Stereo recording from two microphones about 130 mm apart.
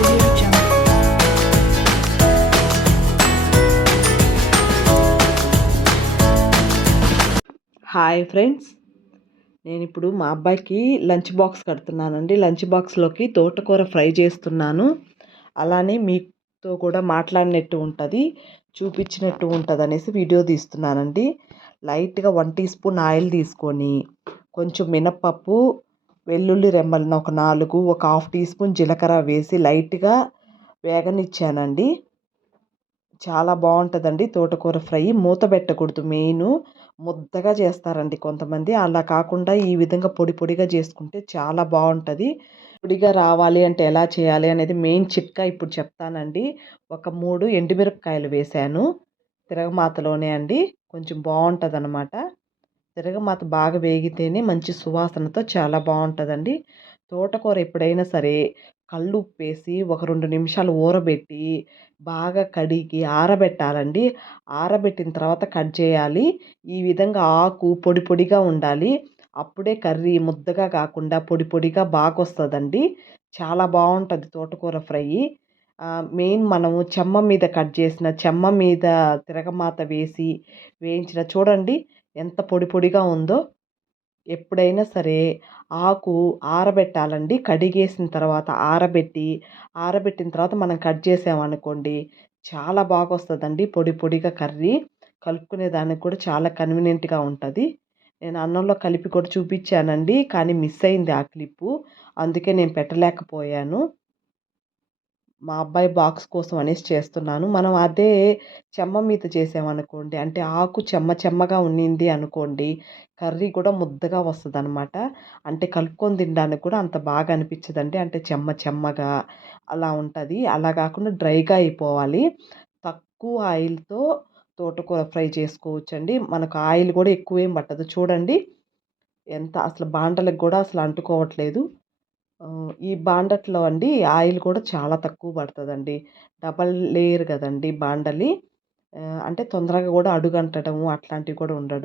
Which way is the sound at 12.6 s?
60° left (ahead or behind).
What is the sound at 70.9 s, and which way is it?
Speech, 25° left (ahead or behind).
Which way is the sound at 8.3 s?
40° left (ahead or behind).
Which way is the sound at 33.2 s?
20° left (ahead or behind).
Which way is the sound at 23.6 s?
20° left (ahead or behind).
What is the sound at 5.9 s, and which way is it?
Music, centre (ahead or behind).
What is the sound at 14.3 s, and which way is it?
Speech, 25° left (ahead or behind).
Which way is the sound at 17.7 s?
45° left (ahead or behind).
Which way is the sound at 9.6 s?
30° left (ahead or behind).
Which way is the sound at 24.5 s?
30° left (ahead or behind).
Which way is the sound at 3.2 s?
Centre (ahead or behind).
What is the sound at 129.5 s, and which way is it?
Speech, 25° left (ahead or behind).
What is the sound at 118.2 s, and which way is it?
Speech, 20° left (ahead or behind).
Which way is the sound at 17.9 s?
35° left (ahead or behind).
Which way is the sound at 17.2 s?
35° left (ahead or behind).